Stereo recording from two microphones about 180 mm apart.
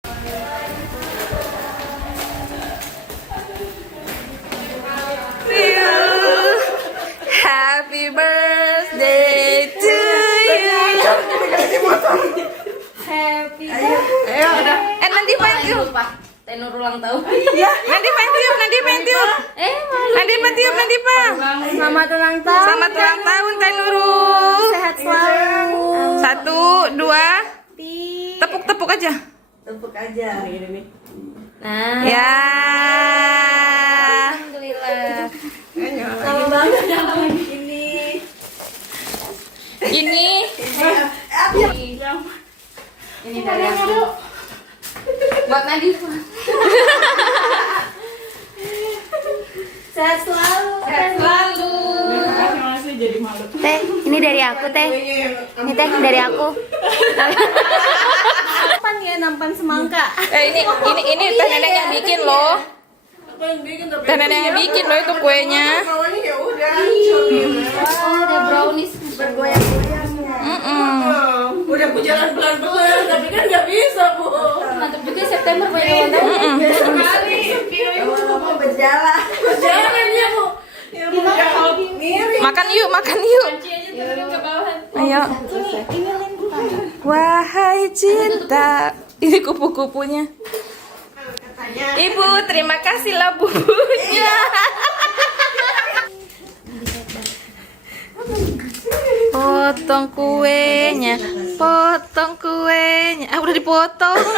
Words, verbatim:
Happy birthday to you. Happy birthday. Ayo udah. Eh nanti main tiup. Tenor ulang tahun. Ya, nanti main tiup, nanti main tiup. Eh, nanti main tiup, nanti Pak. Selamat ulang tahun. Selamat ulang tahun Tenurul. Sehat selalu. Satu, dua. Tepuk-tepuk aja. Tepuk aja. Gini-gini. Nah. Ya. Alhamdulillah. Sama banget ini. Ini. Ini dari aku. Buat Nadifa. Sehat selalu. Sehat selalu. Masih jadi malu. Teh, ini dari aku Teh. Ini Teh dari aku. Nampan ya, nampan semangka. Eh ini ini ini Teh Nenek yang bikin loh. Teh Nenek yang bikin loh itu kuenya. Ya udah. Oh, ada brownies bergoyang-goyang. Udah aku jalan pelan-pelan, tapi kan nggak bisa Bu. Mantap juga September banyak banget. Sekali. Mau berjalan. Berjalan ya Bu. Ya Bu. Makan yuk, makan yuk. Ayo. Wahai cinta. Ini kupu-kupunya. Ibu, terima kasih lah bubunya. Potong kuenya, potong kuenya. Ah udah dipotong.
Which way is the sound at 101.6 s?
Centre (ahead or behind).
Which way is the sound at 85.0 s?
10° right (ahead or behind).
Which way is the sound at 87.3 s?
10° left (ahead or behind).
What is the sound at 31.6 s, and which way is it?
Speech, 10° left (ahead or behind).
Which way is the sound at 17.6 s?
10° right (ahead or behind).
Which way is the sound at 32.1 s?
10° right (ahead or behind).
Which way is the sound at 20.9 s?
10° right (ahead or behind).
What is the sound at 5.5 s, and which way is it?
Music, 10° right (ahead or behind).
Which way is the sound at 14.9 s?
15° right (ahead or behind).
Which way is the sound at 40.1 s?
25° left (ahead or behind).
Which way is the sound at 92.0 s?
10° left (ahead or behind).